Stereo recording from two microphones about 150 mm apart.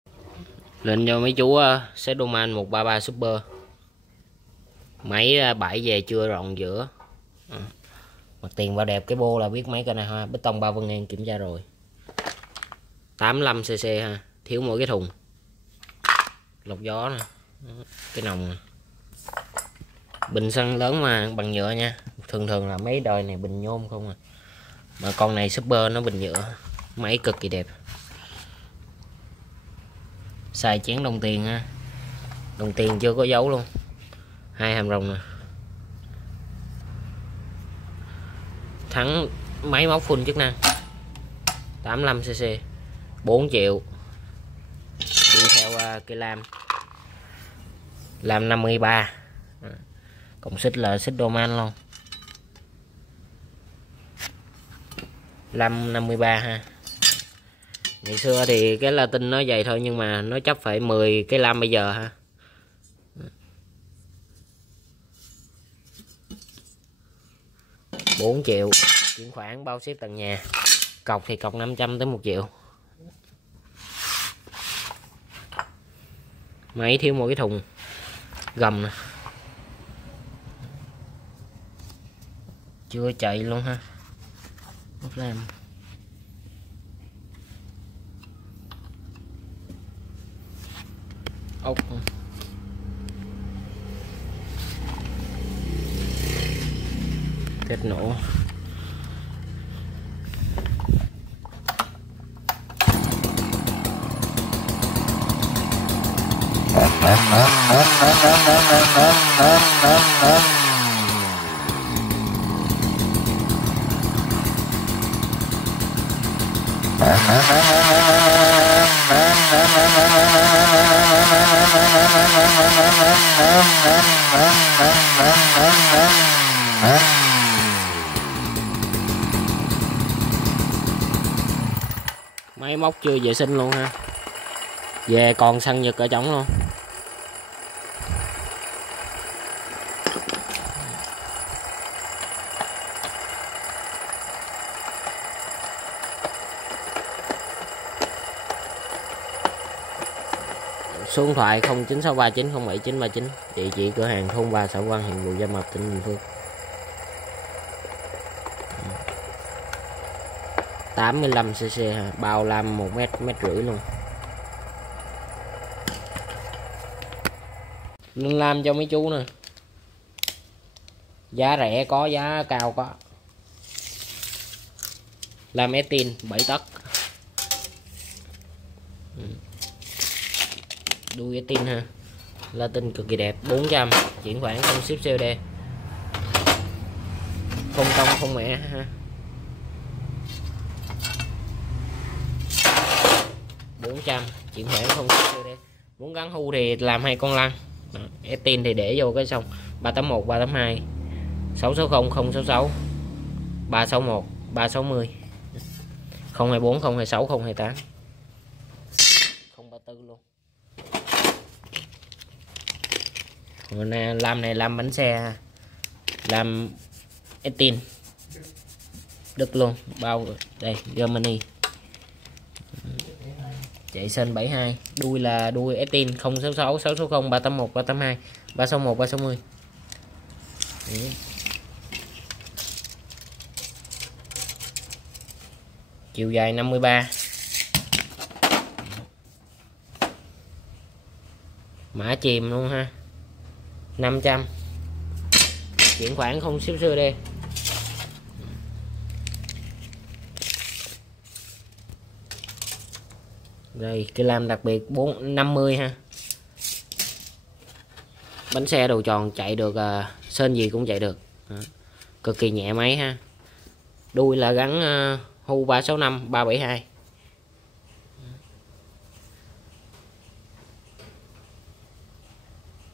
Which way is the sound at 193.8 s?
Centre (ahead or behind).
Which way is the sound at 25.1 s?
5° left (ahead or behind).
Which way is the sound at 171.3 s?
5° right (ahead or behind).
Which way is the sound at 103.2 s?
35° left (ahead or behind).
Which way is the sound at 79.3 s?
5° left (ahead or behind).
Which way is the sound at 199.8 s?
5° right (ahead or behind).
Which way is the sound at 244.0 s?
15° right (ahead or behind).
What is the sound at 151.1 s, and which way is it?
Speech, 25° right (ahead or behind).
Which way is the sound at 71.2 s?
35° left (ahead or behind).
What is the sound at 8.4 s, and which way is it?
Speech, 10° right (ahead or behind).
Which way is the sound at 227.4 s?
20° right (ahead or behind).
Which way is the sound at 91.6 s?
20° right (ahead or behind).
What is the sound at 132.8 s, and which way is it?
Speech, 40° right (ahead or behind).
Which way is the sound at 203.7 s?
10° right (ahead or behind).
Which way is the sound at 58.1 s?
10° left (ahead or behind).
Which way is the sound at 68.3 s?
20° left (ahead or behind).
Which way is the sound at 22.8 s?
20° right (ahead or behind).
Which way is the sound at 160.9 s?
25° right (ahead or behind).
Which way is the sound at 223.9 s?
20° right (ahead or behind).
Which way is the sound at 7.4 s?
15° left (ahead or behind).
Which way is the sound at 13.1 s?
10° right (ahead or behind).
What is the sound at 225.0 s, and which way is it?
Speech, 15° right (ahead or behind).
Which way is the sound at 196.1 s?
10° right (ahead or behind).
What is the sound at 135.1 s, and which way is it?
Speech, 30° right (ahead or behind).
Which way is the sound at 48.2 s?
Centre (ahead or behind).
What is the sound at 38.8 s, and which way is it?
Speech, 5° right (ahead or behind).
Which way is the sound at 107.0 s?
15° left (ahead or behind).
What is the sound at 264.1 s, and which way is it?
Speech, 10° right (ahead or behind).